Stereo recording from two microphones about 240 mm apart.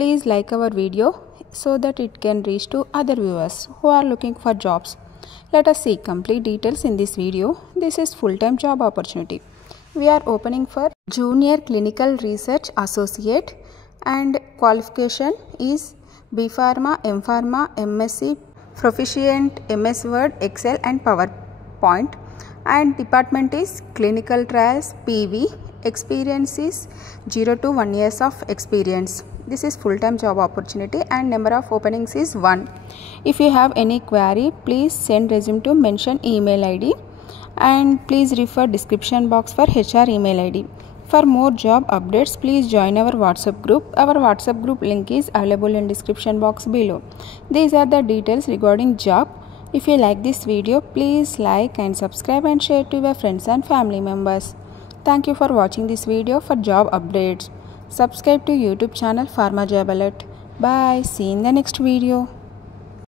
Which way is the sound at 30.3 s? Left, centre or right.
Centre.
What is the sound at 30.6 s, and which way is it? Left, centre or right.
A woman's voice, centre.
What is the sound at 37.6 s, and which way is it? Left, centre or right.
A woman's voice, left.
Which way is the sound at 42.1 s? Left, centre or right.
Left.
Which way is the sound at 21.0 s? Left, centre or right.
Centre.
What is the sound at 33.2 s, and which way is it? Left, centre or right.
A woman's voice, left.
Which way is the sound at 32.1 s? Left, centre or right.
Centre.